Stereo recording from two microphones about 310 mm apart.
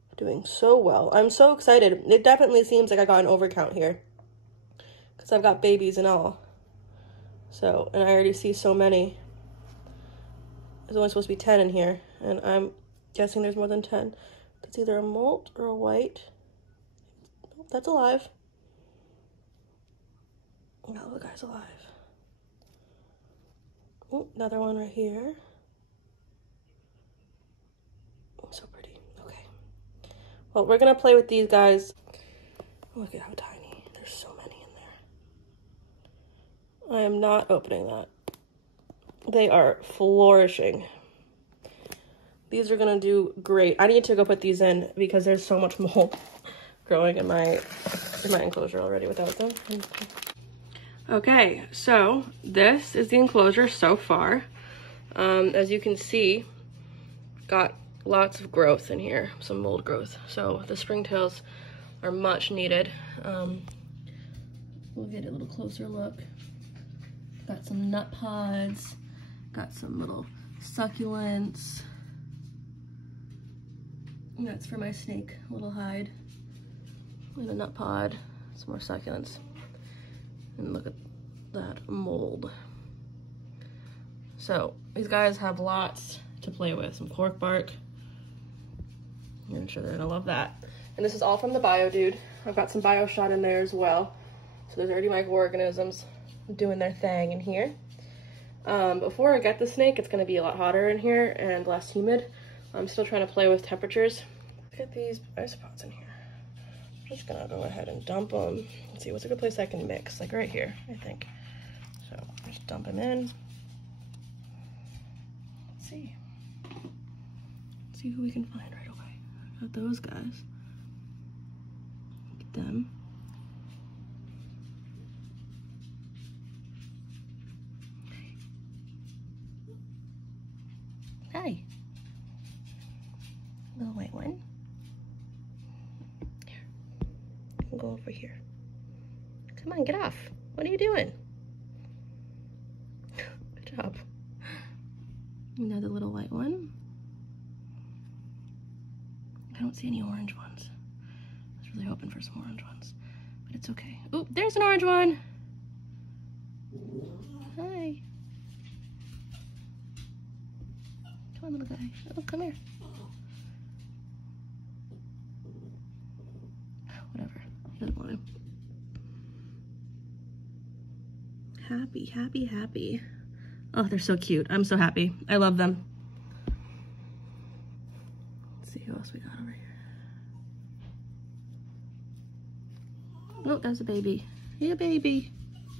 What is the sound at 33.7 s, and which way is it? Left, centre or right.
Whispering, centre.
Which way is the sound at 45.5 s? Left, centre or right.
Right.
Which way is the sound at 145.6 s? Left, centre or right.
Centre.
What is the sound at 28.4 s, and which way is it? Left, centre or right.
Whispering, right.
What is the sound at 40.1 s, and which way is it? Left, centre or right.
Speech, right.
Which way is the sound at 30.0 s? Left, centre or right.
Right.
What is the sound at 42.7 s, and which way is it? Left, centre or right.
Speech, centre.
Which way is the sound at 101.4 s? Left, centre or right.
Right.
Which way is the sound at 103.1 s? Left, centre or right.
Centre.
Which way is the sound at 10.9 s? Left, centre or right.
Right.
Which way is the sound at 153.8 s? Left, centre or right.
Centre.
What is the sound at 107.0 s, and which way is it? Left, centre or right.
Speech, centre.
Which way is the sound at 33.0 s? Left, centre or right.
Centre.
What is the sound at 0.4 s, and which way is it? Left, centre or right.
Speech, right.